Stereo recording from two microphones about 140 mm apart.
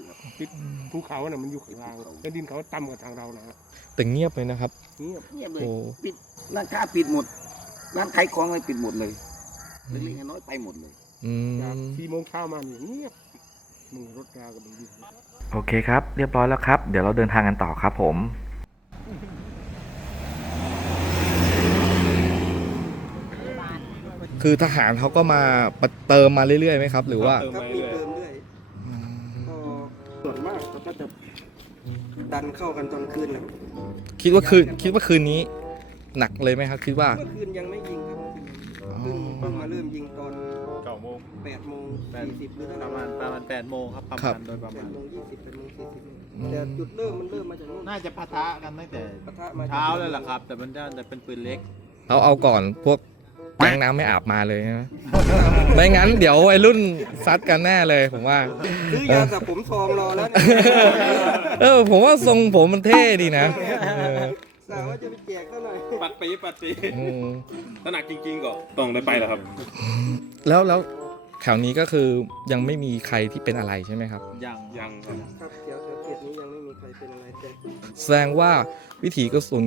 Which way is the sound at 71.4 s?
90° right.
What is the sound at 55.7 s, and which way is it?
A man's voice, 90° right.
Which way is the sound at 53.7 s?
90° right.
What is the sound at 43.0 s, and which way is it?
Speech, 5° left (ahead or behind).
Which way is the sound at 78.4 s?
90° right.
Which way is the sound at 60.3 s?
90° right.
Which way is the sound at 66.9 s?
90° right.